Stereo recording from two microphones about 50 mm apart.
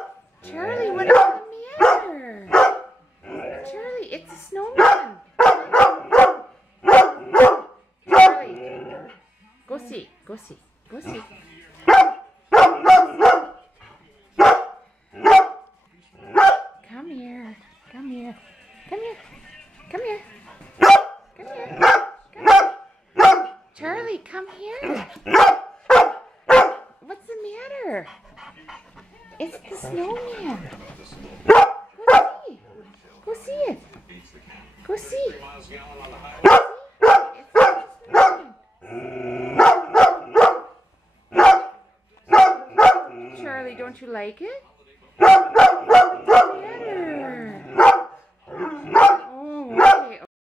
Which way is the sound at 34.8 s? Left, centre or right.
Left.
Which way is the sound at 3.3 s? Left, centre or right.
Centre.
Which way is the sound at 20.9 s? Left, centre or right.
Centre.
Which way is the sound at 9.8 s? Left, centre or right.
Left.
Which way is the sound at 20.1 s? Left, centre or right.
Left.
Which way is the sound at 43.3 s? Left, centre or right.
Centre.